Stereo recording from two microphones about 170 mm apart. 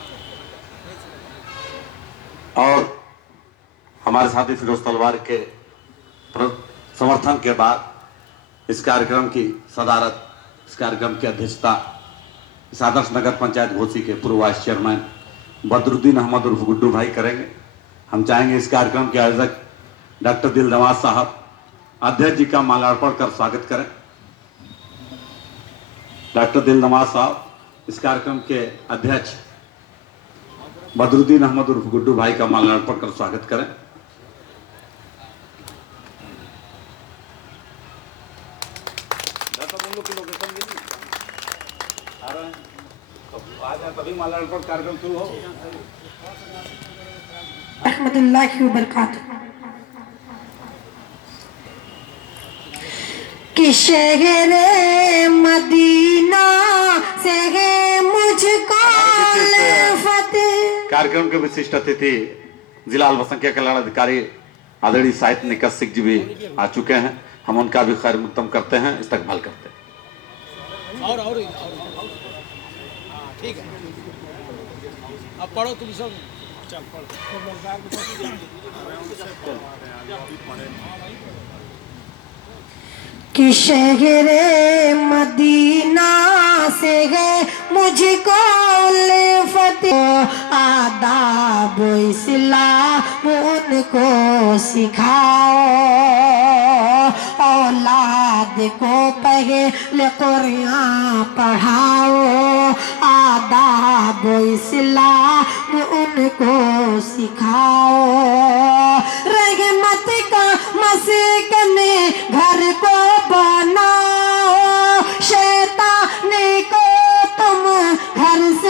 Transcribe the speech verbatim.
और हमारे साथी फिरोज तलवार के समर्थन के बाद इस कार्यक्रम की सदारत, इस कार्यक्रम की अध्यक्षता इस आदर्श नगर पंचायत घोसी के पूर्व वाइस चेयरमैन बदरुद्दीन अहमद उर्फ गुड्डू भाई करेंगे। हम चाहेंगे इस कार्यक्रम के आयोजक डॉक्टर दिल नवाज साहब अध्यक्ष जी का माल्यार्पण कर स्वागत करें। डॉक्टर दिल नवाज साहब इस कार्यक्रम के अध्यक्ष बदरुद्दीन अहमद उर्फ गुड्डू भाई का माल्यार्पण कर स्वागत करें। तभी माल्यार्पण कार्यक्रम शुरू हो। रहमतुल्लाहि व बरकातहू। कि शहरे मदीना से है मुझको कार्यक्रम के विशिष्ट अतिथि जिला अल्पसंख्यक कल्याण अधिकारी आदरणीय साहित्य निकट सिंह जी भी आ चुके हैं। हम उनका भी खैर मुक़द्दम करते हैं, इस्तकबाल करते हैं। और और ठीक है, अब पढ़ो तुम सब। चल पढ़ो। कि शहरे मदीना से है मुझको उल्फत, आदाब इस्लाम उनको सिखाओ, औलाद को पहले कुरान पढ़ाओ, आदाब इस्लाम उनको सिखाओ, रहमत का मस्कन घर को बनाओ, शैतान को तुम घर से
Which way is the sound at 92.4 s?
75° left (ahead or behind).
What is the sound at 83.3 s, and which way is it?
Music, 70° left (ahead or behind).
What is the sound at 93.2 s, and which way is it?
Female singing, 65° left (ahead or behind).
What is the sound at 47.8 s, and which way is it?
A man's voice, 60° left (ahead or behind).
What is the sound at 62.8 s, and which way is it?
A man's voice, 65° left (ahead or behind).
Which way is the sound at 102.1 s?
80° left.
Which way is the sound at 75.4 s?
65° left (ahead or behind).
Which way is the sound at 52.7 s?
60° left (ahead or behind).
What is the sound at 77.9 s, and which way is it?
Music, 65° left (ahead or behind).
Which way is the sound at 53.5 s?
60° left (ahead or behind).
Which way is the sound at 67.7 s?
60° left (ahead or behind).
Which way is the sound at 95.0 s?
65° left (ahead or behind).